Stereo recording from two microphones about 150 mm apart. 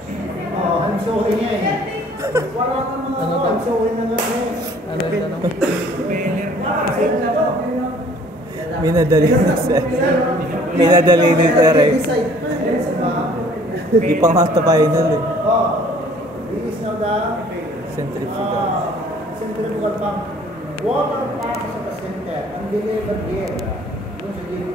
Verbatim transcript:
Oh, hansuhin niya eh. Wala ka mga hansuhin na nga eh. Ano ito no? Minadali na sir. Minadali ni sir eh. Di pa nga ito final eh. Centrifugal. Centrifugal pump. Water passes sa center and delivered here.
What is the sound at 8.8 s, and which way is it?
A man's voice, 20° right (ahead or behind).